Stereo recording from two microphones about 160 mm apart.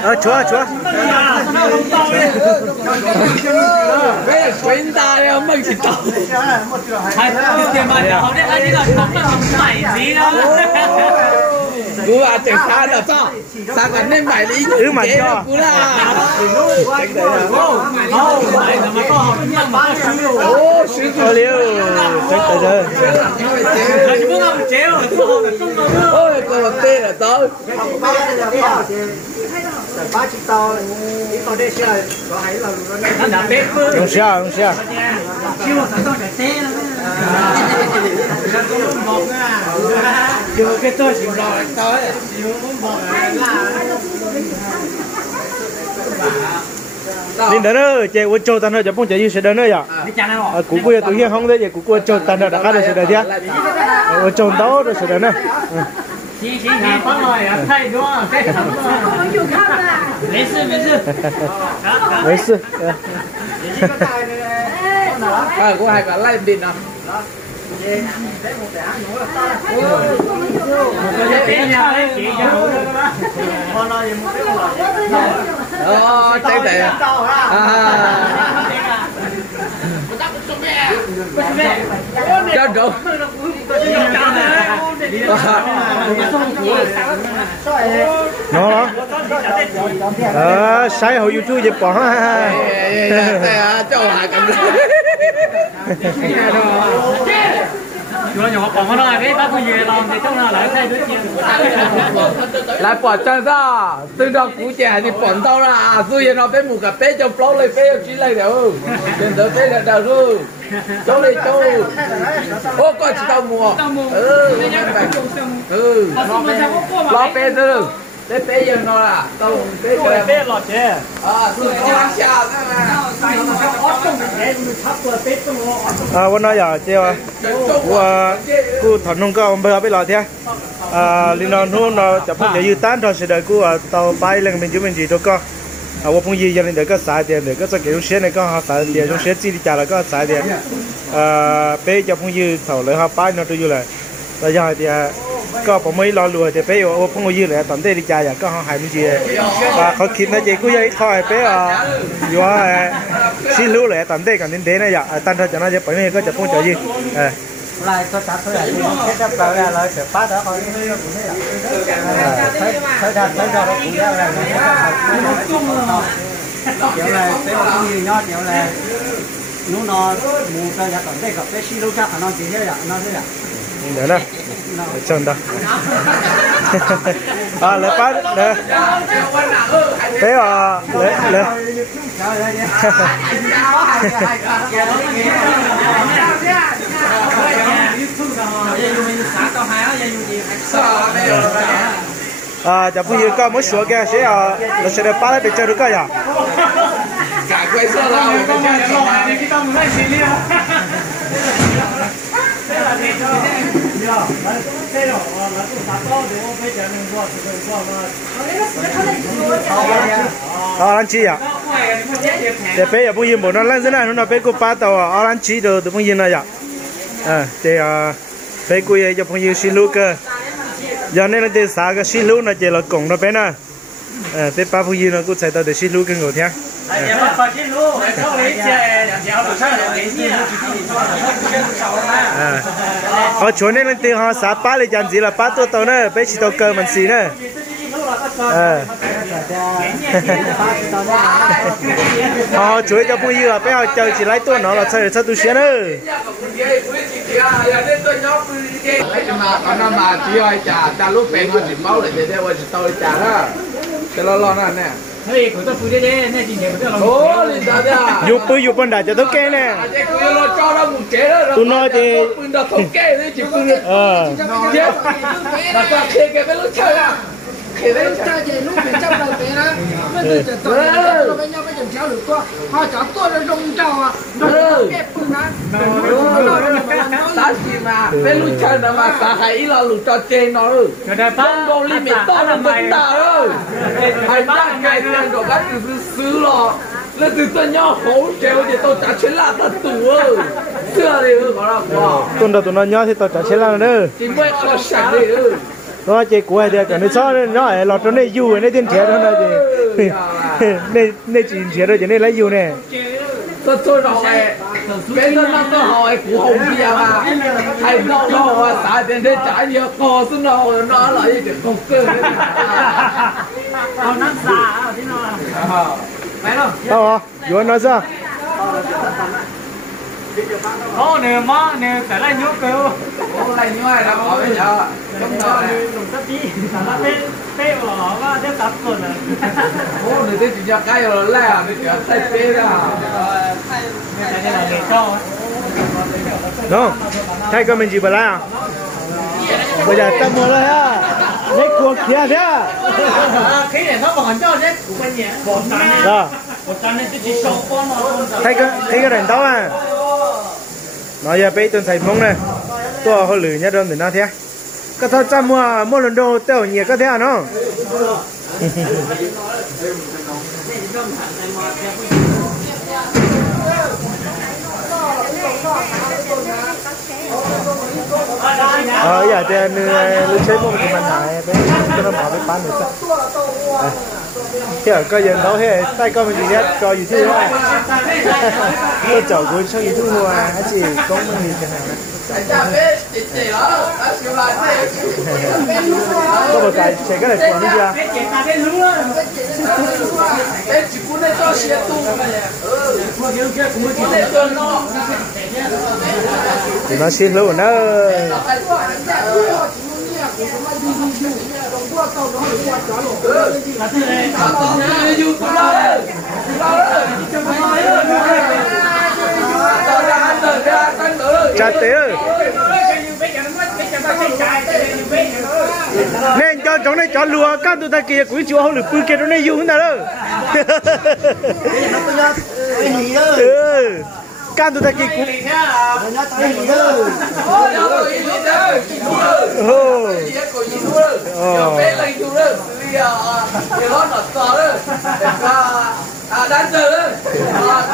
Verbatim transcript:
아 좋아 좋아. 왜 좋은다 야 엄마 기타. 아 이게 맞아. 어제 아니가 정말 많이 지나.กูอาจจะทานแล้วก็สั่งกันได้ใหม่เลยถือใหม่ก็กูล่ะโอ้โอ้ใหม่แล้วมันก็ยังมาซื้อโอ้ซื้อเร็วเจ๊เด้อเราจะพูดว่าเจ๊โอ้ยก็เต้ละต้อ八十刀，你到底是我还老路那那别不用笑用笑。希望上到就得了。就给多少老刀，就我忙啦。Linh đến đó, chị uống trâu tan rồi, chẳng phong chạy sẽ đến đó à? Cú cua tụi hiền không đấy, chị cú cua trâu tan rồi đã ăn được sẽ đến chứ? Uống trâu đó rồi sẽ đến đó. 行行行，帮我呀，太多了，太多了。有看的。没事没事。没事。啊，我还个赖病呢。哦，真的啊。cho đủ nó ờ sai hồi YouTube dịp bỏ ha cho hà cầm rồi nhỏ bỏ nó lại đấy bác cứ về làm thì trong nào lại thay đứa kia lại bỏ chân ra từ đó cú trẻ thì bỏ tao ra rồi nó bé mù cà phê cho flow lên phê chỉ lại đâu đến tới phê là đâu rồi chỗ này chỗ ô con chỉ tao mua ừ ừ lo phê rồi phê phê giờ nó là tao phê phê phê lọt chứ à rồi nó xa àวันนั้นอย่าเจ้าว่ากูถอนนงก็เอาไปเอาไปหล่อเท่อ่าลินอนนู้นเราจะพูดเดี๋ยวยืดต้านเราเสด็จกูอ่ะต่อไปเรื่องเป็นจุดเป็นจีตัวก็อ่าว่าพงยียันเดี๋ยวก็สายเดียวเดี๋ยวก็จะเกี่ยวเชื้อเนี่ยก็หาสายเดียวช่วงเชื้อจีนจ่าแล้วก็สายเดียวอ่าเป๊ะจะพงยีเท่าเลยหาป้ายนอนตัวอยู่เลยแต่ยังไงเดียวก็ผมไม่รอรัวเดี๋ยวเป๊ะว่าพงยีเลยตอนเด็กจ่าอย่างก็หาหายมันจีว่าเขาคิดนะจีกูยังคอยเป๊ะอ่ะอยู่ว่าชิลูเลยตอนเด็กกันนิดเดียวนะอย่าตั้งใจจะน่าจะไปนี่ก็จะพุ่งใจยีเออlại có chặt thôi, cái cái bảo là lời sẽ phát đó thôi, thấy thấy ra thấy ra nó cũng ra là kiểu là cái nó gì nó kiểu là nó nó mù cái nhà còn đây gặp cái xí lô chắc nó chỉ thế là nó thế là đấy nè chân đó à lấy phát đấy thế à lấy lấy à chả bây giờ có một số cái sẽ à nó sẽ được bắt để chơi được cái à cả quay sao là à anh chị à để bây giờ bây giờ bọn nó lên thế này nó bây giờ bắt đầu à anh chị được được bây giờ này à à thì à bây giờ cho bây giờ xin lỗi cơ giờ này là để xả cái xin lỗi này chỉ là cùng nó bé nè 呃，这八步音呢，佮猜到的新路更好听。哎呀，八新路，到你这两条路上两年呢。啊，我昨天那电话三八的样子了，八多到呢，比起到哥们是呢。嗯。好，做一条朋友啊，不要叫起来多拿了，才才都选了。mà nó mà chỉ ai trả ta lúc bèn nó chỉ máu lại để để tôi tôi trả đó cái lo lo nè hey của tôi phụ đấy đấy nè chị nhớ của tôi ố liền sao đấy dục bự dục bẩn đã cho tôi kê nè tôi nói thì bự đã tôi kê đấy chỉ bự ờ là ta kê cái cái lúc chơi à kê cái lúc chơi thì lúc phải trong đầu kê đó bây giờ chỉ tôi tôi với nhau với chồng chéo được qua họ chọn tôi là rong trâu à rong kê bự nè sao gì mà bên lúc chơi là mà ta hãy là lúc cho chơi nó rồi không có limit to là mình ta rồi hay ta ngày tiền của các từ xứ rồi là từ tôi nhau hố treo thì tôi trả chuyện là ta tù ơi xưa thì có là quá tuần đầu tuần nó nhau thì tôi trả chuyện là nữa chính vậy có sạch đi ơi nó chơi của ai thì cái này sao nó lọt trong này du này tiền thiệt hơn là gì này này chuyện thiệt rồi cho nên lấy du nè tôi tôi nói cái nó nó nó hỏi của hồng bây giờ mà thầy nó nó xài tiền để trả nhiều co xuống nó nó lại để công cơ nó nát xà thế nào phải không đâu hả vừa nói sao ô nè má nè phải là nhớ kêu ô là nhớ là có bây giờ trong đó này dùng sắp đi là bên bên của họ có theo tập tuần à ô nè thế chỉ cho cái rồi lẹ nè chỉ thay thế đó đúng thay cái mình chỉ bảo là bây giờ tâm rồi ha lấy cuộc kia thế cái này nó còn cho đấy của bên nhà một tấn này một tấn này chỉ sâu con nó thay cái thay cái đèn tao à nói giờ bây tuần thầy mông này tôi họ lử nhá đơn để nó thế cái thằng cha mua mua lần đầu tiêu nhiều cái thế à nó ờ giờ thì lưu chế mông thì mình hại bé cho nó bỏ cái bán được sao cái cái dân đó thế tay con mình gì hết coi gì thứ đó tôi chọn cuốn sang gì thứ mua hay gì có mấy gì chẳng hạn có một cái chạy cái này còn đi chưa thì nó xin luôn đó chặt tế nên cho chỗ này cho lùa các tụi ta kia quý chúa không được bự kia chỗ này dùng thế nào các tụi ta kia cũng oh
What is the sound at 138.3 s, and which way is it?
Speech, 5° right (ahead or behind).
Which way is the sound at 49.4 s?
10° right (ahead or behind).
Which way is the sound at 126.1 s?
20° left (ahead or behind).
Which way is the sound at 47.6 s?
5° left (ahead or behind).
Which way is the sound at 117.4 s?
10° right (ahead or behind).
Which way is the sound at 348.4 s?
15° left (ahead or behind).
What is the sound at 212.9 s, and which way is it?
A man's voice, 25° left (ahead or behind).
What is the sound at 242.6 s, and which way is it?
A man's voice, 10° left (ahead or behind).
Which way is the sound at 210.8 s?
15° left (ahead or behind).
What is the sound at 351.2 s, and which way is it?
Speech, 10° left (ahead or behind).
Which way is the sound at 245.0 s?
20° left (ahead or behind).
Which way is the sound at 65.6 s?
85° right.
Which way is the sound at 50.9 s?
10° right (ahead or behind).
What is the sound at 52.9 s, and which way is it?
Speech, 10° right (ahead or behind).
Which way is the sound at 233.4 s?
10° left (ahead or behind).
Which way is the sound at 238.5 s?
15° left (ahead or behind).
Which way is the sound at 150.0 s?
10° left (ahead or behind).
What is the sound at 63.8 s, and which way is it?
Speech, 10° right (ahead or behind).